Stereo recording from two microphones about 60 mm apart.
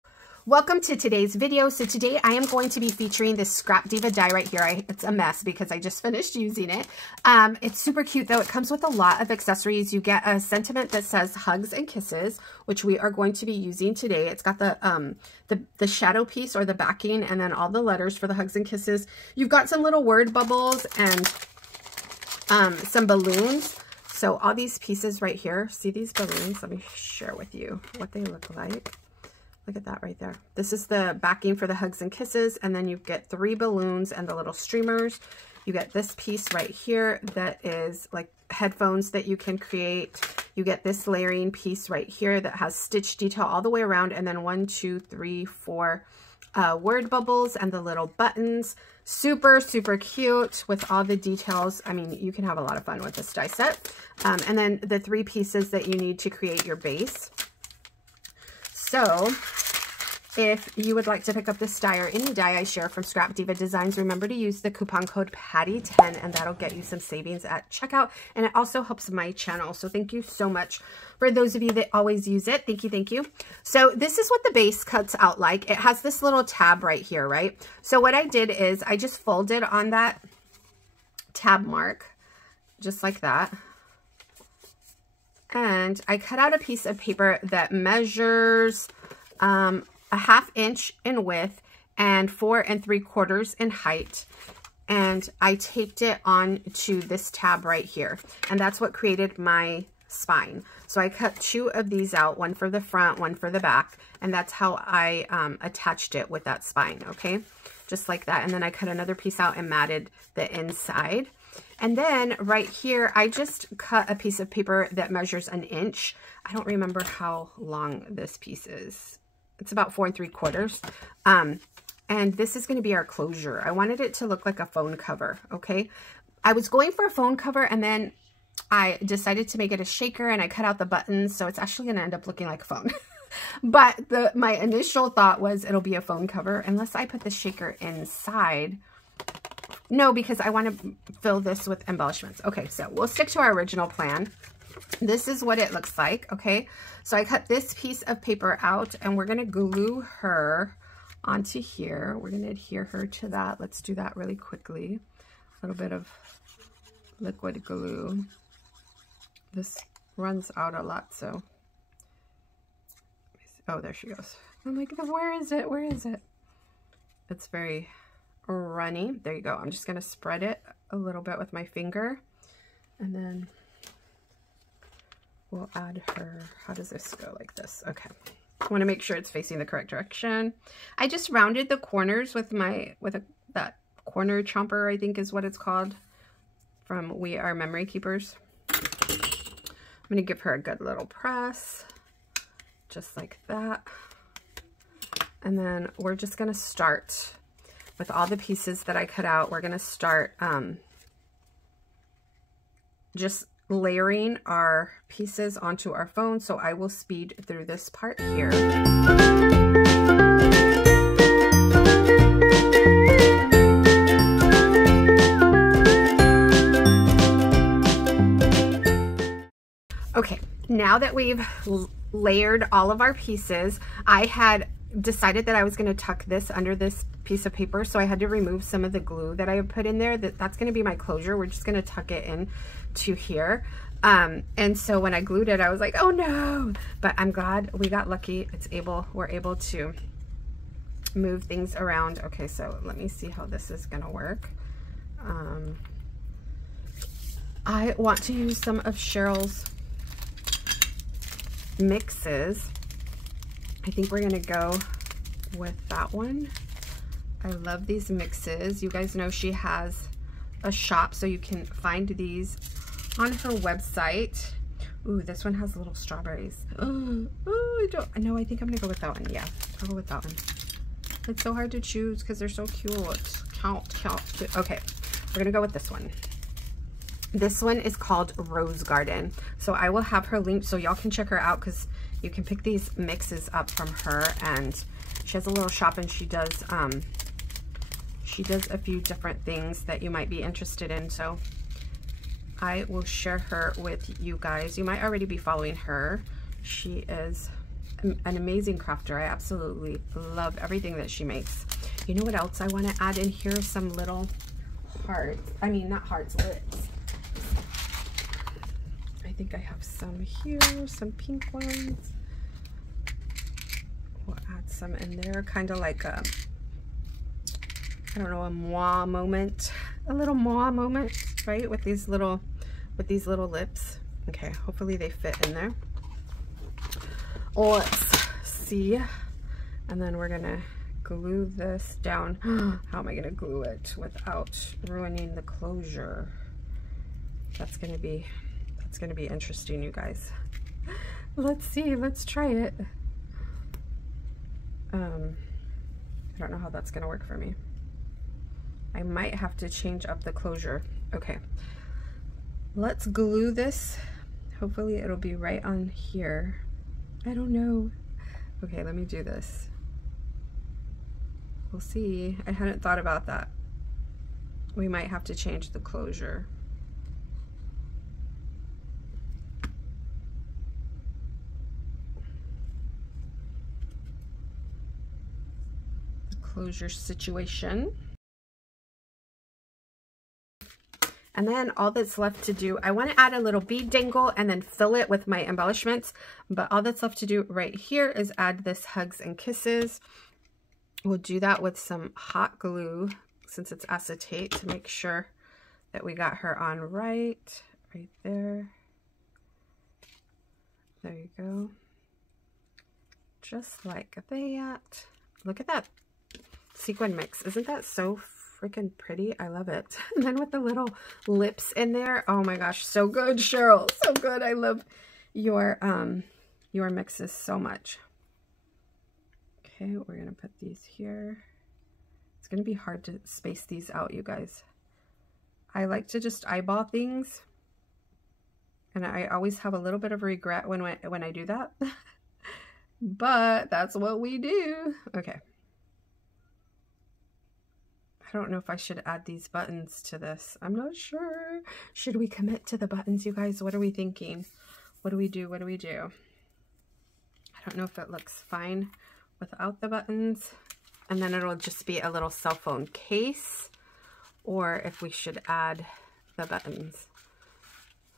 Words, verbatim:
Welcome to today's video. So today I am going to be featuring this Scrap Diva die right here. I, it's a mess because I just finished using it. Um, it's super cute though. It comes with a lot of accessories. You get a sentiment that says hugs and kisses, which we are going to be using today. It's got the, um, the, the shadow piece or the backing and then all the letters for the hugs and kisses. You've got some little word bubbles and um, some balloons. So all these pieces right here, see these balloons? Let me share with you what they look like. Look at that right there. This is the backing for the hugs and kisses. And then you get three balloons and the little streamers. You get this piece right here that is like headphones that you can create. You get this layering piece right here that has stitch detail all the way around. And then one, two, three, four uh, word bubbles and the little buttons. Super, super cute with all the details. I mean, you can have a lot of fun with this die set. Um, and then the three pieces that you need to create your base. So if you would like to pick up this die or any die I share from Scrap Diva Designs, remember to use the coupon code Patty ten and that'll get you some savings at checkout. And it also helps my channel. So thank you so much for those of you that always use it. Thank you, thank you. So this is what the base cuts out like. It has this little tab right here, right? So what I did is I just folded on that tab mark, just like that. And I cut out a piece of paper that measures um, a half inch in width and four and three quarters in height. And I taped it on to this tab right here. And that's what created my spine. So I cut two of these out, one for the front, one for the back. And that's how I um, attached it with that spine, okay? Just like that. And then I cut another piece out and matted the inside. And then right here, I just cut a piece of paper that measures an inch. I don't remember how long this piece is. It's about four and three quarters. Um, and this is going to be our closure. I wanted it to look like a phone cover, okay? I was going for a phone cover and then I decided to make it a shaker and I cut out the buttons. So it's actually going to end up looking like a phone. But the, my initial thought was it'll be a phone cover unless I put the shaker inside. No, because I want to fill this with embellishments. Okay, so we'll stick to our original plan. This is what it looks like, okay? So I cut this piece of paper out and we're going to glue her onto here. We're going to adhere her to that. Let's do that really quickly. A little bit of liquid glue. This runs out a lot, so. Oh, there she goes. I'm like, where is it? Where is it? It's very runny. There you go. I'm just going to spread it a little bit with my finger and then we'll add her. How does this go? Like this. Okay. I want to make sure it's facing the correct direction. I just rounded the corners with my, with a, that corner chomper, I think is what it's called from We Are Memory Keepers. I'm going to give her a good little press just like that. And then we're just going to start with all the pieces that I cut out. We're going to start um, just layering our pieces onto our phone. So I will speed through this part here. Okay, now that we've layered all of our pieces, I had decided that I was going to tuck this under this piece of paper, so I had to remove some of the glue that I put in there. That that's going to be my closure. We're just going to tuck it in to here. Um, and so when I glued it, I was like, oh no, but I'm glad we got lucky. It's able, we're able to move things around. Okay, so let me see how this is going to work. Um, I want to use some of Cheryl's mixes. I think we're gonna go with that one. I love these mixes. You guys know she has a shop, so you can find these on her website. Ooh, this one has little strawberries. Oh, I don't know. I think I'm gonna go with that one. Yeah, I'll go with that one. It's so hard to choose because they're so cute. Count, count. Okay, we're gonna go with this one. This one is called Rose Garden. So I will have her link so y'all can check her out, because you can pick these mixes up from her, and she has a little shop, and she does um she does a few different things that you might be interested in. So I will share her with you guys. You might already be following her. She is an amazing crafter. I absolutely love everything that she makes. You know what else I want to add in here? Some little hearts. I mean, not hearts, lips. I think I have some here, some pink ones. We'll add some in there, kind of like a, I don't know, a moi moment, a little moi moment, right? With these little, with these little lips. Okay, hopefully they fit in there. Let's see. And then we're gonna glue this down. How am I gonna glue it without ruining the closure? That's gonna be, that's gonna be interesting, you guys. Let's see, let's try it. Um, I don't know how that's gonna work for me. I might have to change up the closure. Okay, let's glue this. Hopefully it'll be right on here. I don't know. Okay, let me do this. We'll see. I hadn't thought about that. We might have to change the closure. The closure situation. And then all that's left to do, I want to add a little bead dangle and then fill it with my embellishments. But all that's left to do right here is add this Hugs and Kisses. We'll do that with some hot glue, since it's acetate, to make sure that we got her on right, right there. There you go. Just like that. Look at that sequin mix. Isn't that so freaking pretty? I love it. And then with the little lips in there, oh my gosh, so good, Cheryl, so good. I love your um your mixes so much. Okay, we're gonna put these here. It's gonna be hard to space these out, you guys. I like to just eyeball things, and I always have a little bit of regret when when I do that. But that's what we do. Okay. I don't know if I should add these buttons to this. I'm not sure. Should we commit to the buttons, you guys? What are we thinking? What do we do? What do we do? I don't know if it looks fine without the buttons. And then it'll just be a little cell phone case, or if we should add the buttons.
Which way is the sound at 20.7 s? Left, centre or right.
Left.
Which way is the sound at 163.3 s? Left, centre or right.
Centre.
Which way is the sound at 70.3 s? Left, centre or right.
Left.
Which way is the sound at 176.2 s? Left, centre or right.
Left.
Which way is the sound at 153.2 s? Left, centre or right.
Left.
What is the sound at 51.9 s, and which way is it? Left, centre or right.
Chopping, left.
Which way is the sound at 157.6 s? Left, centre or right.
Left.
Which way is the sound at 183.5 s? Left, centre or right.
Centre.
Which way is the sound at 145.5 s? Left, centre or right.
Left.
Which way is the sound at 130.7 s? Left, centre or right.
Left.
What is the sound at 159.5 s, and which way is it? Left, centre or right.
A woman's voice, left.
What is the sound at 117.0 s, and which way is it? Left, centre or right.
Speech, left.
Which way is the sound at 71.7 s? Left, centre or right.
Left.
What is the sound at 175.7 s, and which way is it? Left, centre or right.
Speech, left.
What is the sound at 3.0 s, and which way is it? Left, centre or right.
Speech, left.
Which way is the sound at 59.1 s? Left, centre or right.
Left.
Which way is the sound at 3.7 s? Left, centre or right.
Left.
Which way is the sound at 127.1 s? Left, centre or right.
Left.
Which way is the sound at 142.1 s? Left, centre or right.
Centre.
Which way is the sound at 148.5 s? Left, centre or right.
Left.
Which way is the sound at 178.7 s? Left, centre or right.
Left.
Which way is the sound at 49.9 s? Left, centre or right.
Left.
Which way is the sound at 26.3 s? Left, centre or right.
Left.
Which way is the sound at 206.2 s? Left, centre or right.
Left.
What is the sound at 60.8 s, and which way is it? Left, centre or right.
Speech, left.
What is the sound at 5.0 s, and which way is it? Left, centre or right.
Speech, left.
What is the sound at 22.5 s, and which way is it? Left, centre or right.
Speech, left.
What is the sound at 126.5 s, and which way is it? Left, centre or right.
Speech, left.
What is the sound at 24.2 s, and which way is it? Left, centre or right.
Speech, left.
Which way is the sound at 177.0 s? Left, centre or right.
Left.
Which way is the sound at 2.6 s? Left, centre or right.
Left.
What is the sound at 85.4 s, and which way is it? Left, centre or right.
Speech, left.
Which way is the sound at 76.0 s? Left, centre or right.
Left.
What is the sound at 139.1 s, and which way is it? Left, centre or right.
Typing, left.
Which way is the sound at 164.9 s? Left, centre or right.
Left.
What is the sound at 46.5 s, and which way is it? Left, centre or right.
Chopping, left.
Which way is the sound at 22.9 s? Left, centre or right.
Left.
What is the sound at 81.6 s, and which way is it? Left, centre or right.
Speech, left.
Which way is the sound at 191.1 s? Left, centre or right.
Left.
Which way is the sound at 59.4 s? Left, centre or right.
Left.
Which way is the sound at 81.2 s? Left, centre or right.
Left.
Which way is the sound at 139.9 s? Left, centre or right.
Left.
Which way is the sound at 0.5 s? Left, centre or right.
Left.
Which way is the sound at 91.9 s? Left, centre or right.
Left.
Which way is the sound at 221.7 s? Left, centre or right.
Left.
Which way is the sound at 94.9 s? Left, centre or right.
Left.